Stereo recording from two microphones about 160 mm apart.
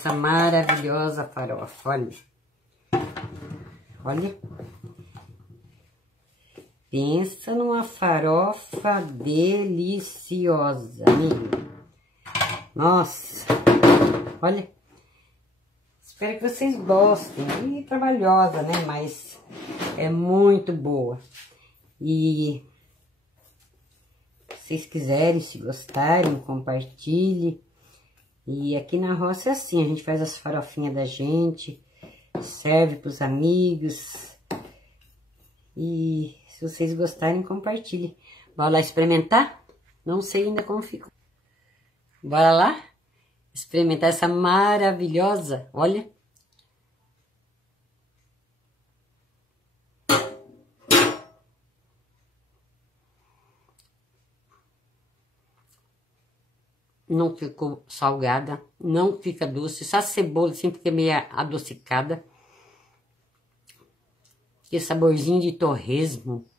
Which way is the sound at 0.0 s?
10° right (ahead or behind).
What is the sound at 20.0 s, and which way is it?
Speech, 20° right (ahead or behind).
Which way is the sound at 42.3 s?
Centre (ahead or behind).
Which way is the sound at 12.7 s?
20° right (ahead or behind).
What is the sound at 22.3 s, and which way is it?
Speech, 25° right (ahead or behind).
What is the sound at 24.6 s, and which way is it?
Speech, 25° right (ahead or behind).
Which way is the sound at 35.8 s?
25° right (ahead or behind).